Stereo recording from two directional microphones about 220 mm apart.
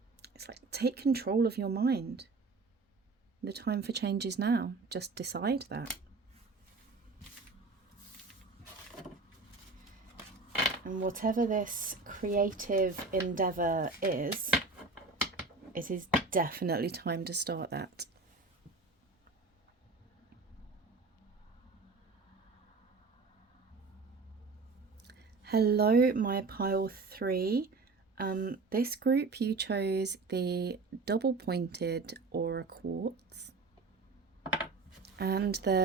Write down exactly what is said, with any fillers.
It's like, take control of your mind. The time for change is now. Just decide that. And whatever this creative endeavour is, it is definitely time to start that. Hello, my pile three. Um, this group, you chose the double pointed aura quartz and the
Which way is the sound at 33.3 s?
50° right (ahead or behind).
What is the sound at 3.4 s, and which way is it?
Speech, 45° right (ahead or behind).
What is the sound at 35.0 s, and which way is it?
Speech, 45° right (ahead or behind).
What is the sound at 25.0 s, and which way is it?
Speech, 50° right (ahead or behind).